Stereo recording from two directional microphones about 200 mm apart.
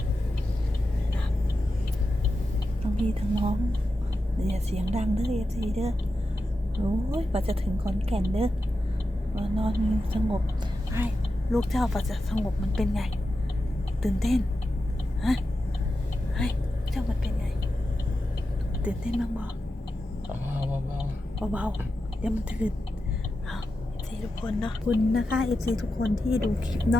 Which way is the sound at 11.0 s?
10° right (ahead or behind).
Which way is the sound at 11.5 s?
Centre (ahead or behind).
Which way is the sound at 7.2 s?
30° right (ahead or behind).